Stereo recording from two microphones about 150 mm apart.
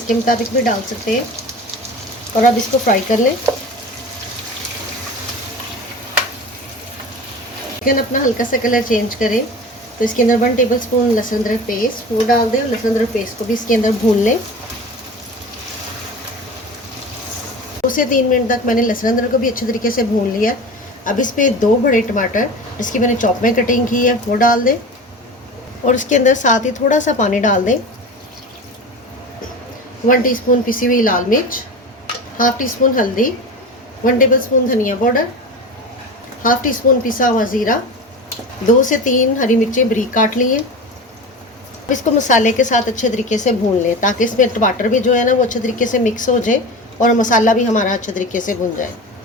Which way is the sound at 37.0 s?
65° left (ahead or behind).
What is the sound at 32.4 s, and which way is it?
A woman's voice, 65° left (ahead or behind).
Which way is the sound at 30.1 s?
65° left (ahead or behind).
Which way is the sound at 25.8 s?
55° left (ahead or behind).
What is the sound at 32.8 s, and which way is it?
A woman's voice, 65° left (ahead or behind).